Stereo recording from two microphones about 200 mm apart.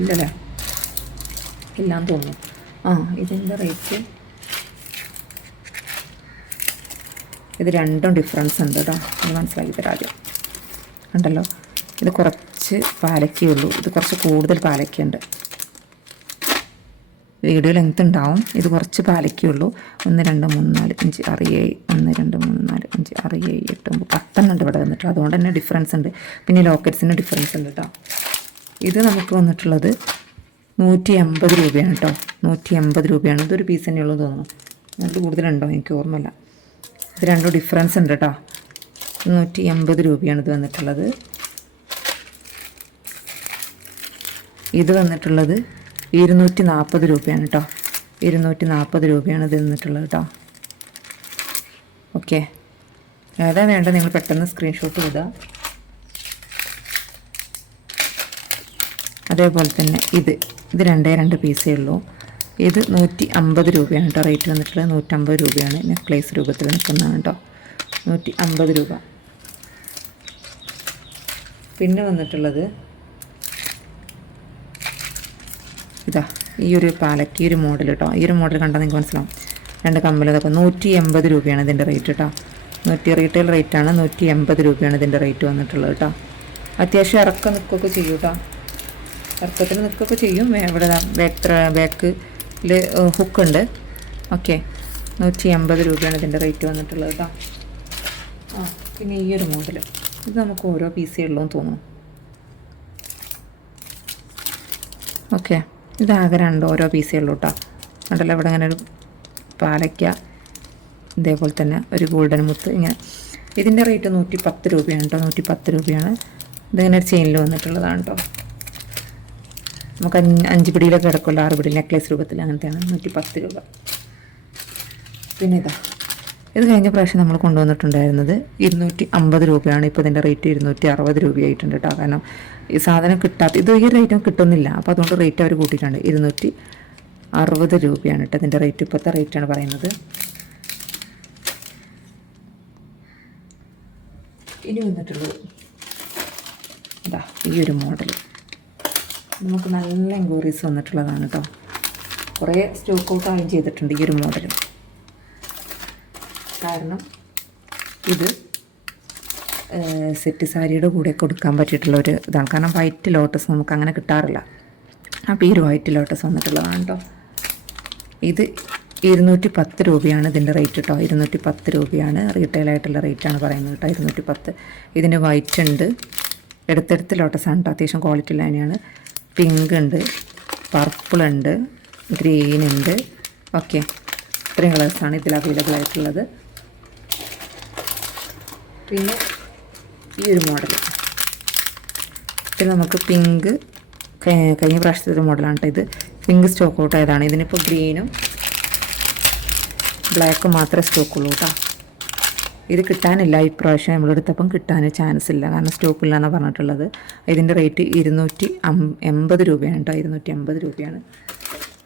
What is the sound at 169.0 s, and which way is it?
Speech, 60° right (ahead or behind).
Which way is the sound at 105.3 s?
65° right (ahead or behind).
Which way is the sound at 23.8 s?
65° right (ahead or behind).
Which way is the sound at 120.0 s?
60° right (ahead or behind).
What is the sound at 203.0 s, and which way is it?
Speech, 60° right (ahead or behind).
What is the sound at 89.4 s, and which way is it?
Speech, 50° right (ahead or behind).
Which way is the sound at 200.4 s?
55° right (ahead or behind).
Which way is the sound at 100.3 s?
65° right (ahead or behind).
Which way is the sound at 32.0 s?
70° right (ahead or behind).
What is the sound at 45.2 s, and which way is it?
Speech, 65° right (ahead or behind).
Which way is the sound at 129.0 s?
50° right (ahead or behind).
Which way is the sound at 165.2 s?
60° right (ahead or behind).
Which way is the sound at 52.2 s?
60° right (ahead or behind).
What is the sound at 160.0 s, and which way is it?
Speech, 55° right (ahead or behind).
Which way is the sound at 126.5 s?
55° right (ahead or behind).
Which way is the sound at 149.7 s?
50° right (ahead or behind).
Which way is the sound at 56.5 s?
55° right (ahead or behind).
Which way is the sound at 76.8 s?
65° right (ahead or behind).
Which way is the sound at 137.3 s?
65° right (ahead or behind).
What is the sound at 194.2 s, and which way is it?
Speech, 60° right (ahead or behind).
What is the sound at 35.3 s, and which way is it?
Speech, 75° right (ahead or behind).